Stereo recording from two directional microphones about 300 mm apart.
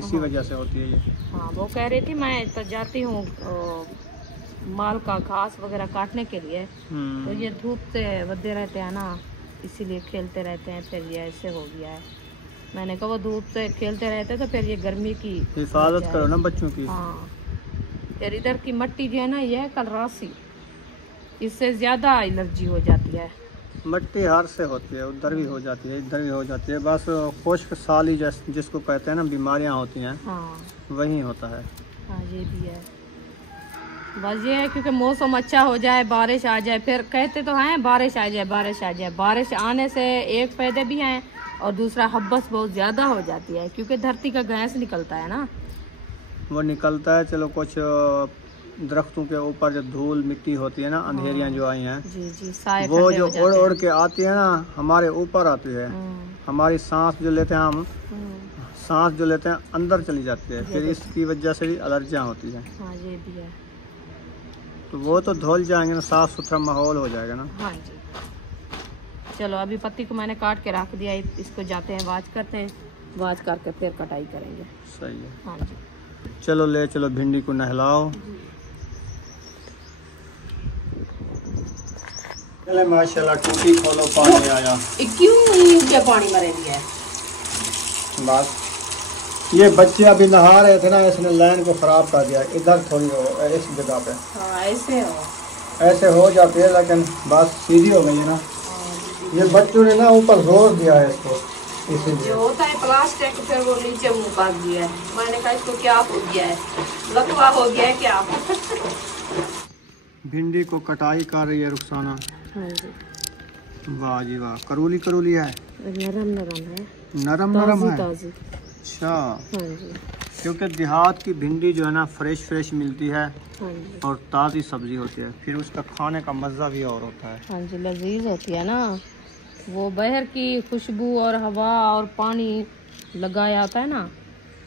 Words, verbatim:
इसी वजह से होती है ये। हाँ वो कह रही थी मैं तो जाती हूँ माल का घास वगैरह काटने के लिए, तो ये धूप से बदे रहते हैं ना, इसीलिए खेलते रहते हैं, फिर ये ऐसे हो गया है। मैंने कहा वो धूप से खेलते रहते तो फिर ये गर्मी की हिफाजत करो ना बच्चों की। हाँ फिर इधर की मिट्टी जो है ना ये कलरासी, इससे ज़्यादा एलर्जी हो जाती है। मिट्टी हार से होती है, उधर भी हो जाती है इधर भी हो जाती है, बस खुश्क साली जैस जिसको कहते हैं ना बीमारियां होती हैं। हाँ वही होता है। हाँ ये भी है, बस ये है क्योंकि मौसम अच्छा हो जाए, बारिश आ जाए, फिर कहते तो हैं बारिश आ जाए बारिश आ जाए। बारिश आने से एक फ़ायदे भी हैं और दूसरा हब्बस बहुत ज़्यादा हो जाती है क्योंकि धरती का गैस निकलता है ना, वो निकलता है। चलो कुछ दरख्तों के ऊपर जो धूल मिट्टी होती है ना, अंधेरियां जो आई हैं जी जी, वो जो उड़ उड़ के आती है ना हमारे ऊपर आती है, हमारी सांस जो लेते हैं हम सांस जो लेते हैं अंदर चली जाती है, फिर इसकी वजह से भी एलर्जियां होती है। हाँ ये भी है, तो वो तो धुल जाएंगे ना, साफ सुथरा माहौल हो जाएगा ना। हाँ जी चलो अभी पत्ती को मैंने काट के रख दिया, इसको जाते हैं वाच करते हैं, वाच करके फिर कटाई करेंगे। सही है। हाँ जी चलो ले चलो भिंडी को नहलाओ। चले माशाल्लाह टूटी खोलो, पानी आया। क्यों क्या पानी मरे दिया है? बस ये बच्चे अभी नहा रहे थे ना, इसने लाइन को खराब कर दिया। इधर थोड़ी हो इस जगह पे। हाँ ऐसे हो ऐसे हो जाती है, लेकिन बात सीधी हो गई है ना। ये बच्चों ने ना ऊपर जोर दिया है इसको, इसीलिए जो होता है प्लास्टिक फिर वो नीचे मुँह काट दिया है। मैंने कहा इसको क्या हो गया है, लकवा हो गया है क्या? भिंडी को कटाई कर रही है रुखसाना। हाँ जी वाह जी वाह, करूली करूली है, नरम नरम है, नरम नरम है। अच्छा हाँ जी, क्योंकि देहात की भिंडी जो है ना फ्रेश फ्रेश मिलती है। हाँ जी, और ताज़ी सब्जी होती है, फिर उसका खाने का मज़ा भी और होता है। हाँ जी लजीज होती है ना, वो बहर की खुशबू और हवा और पानी लगाया होता है ना,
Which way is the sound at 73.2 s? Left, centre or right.
Centre.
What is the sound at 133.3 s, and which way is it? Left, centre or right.
Speech, centre.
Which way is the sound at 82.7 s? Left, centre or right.
Centre.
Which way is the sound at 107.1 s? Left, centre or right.
Centre.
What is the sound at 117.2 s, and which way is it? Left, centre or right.
A man's voice, centre.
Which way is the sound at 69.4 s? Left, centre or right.
Centre.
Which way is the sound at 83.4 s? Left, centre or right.
Centre.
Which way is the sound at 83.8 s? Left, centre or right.
Centre.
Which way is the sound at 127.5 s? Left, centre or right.
Left.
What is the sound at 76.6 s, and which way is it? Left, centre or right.
A man's voice, left.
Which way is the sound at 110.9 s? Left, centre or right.
Right.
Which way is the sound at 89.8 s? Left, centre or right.
Centre.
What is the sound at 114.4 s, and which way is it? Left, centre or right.
Speech, right.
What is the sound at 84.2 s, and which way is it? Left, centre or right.
A woman's voice, centre.